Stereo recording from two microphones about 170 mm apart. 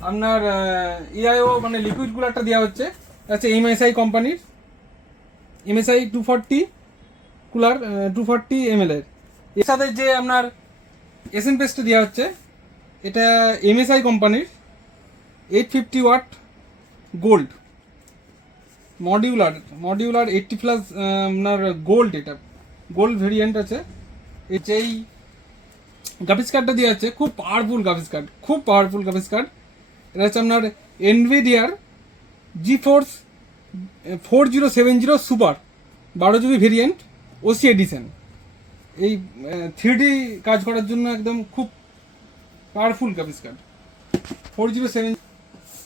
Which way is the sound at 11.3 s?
30° right (ahead or behind).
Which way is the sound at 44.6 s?
30° right (ahead or behind).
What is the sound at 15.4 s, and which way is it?
Speech, 35° right (ahead or behind).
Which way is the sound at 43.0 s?
45° right (ahead or behind).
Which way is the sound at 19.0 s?
35° right (ahead or behind).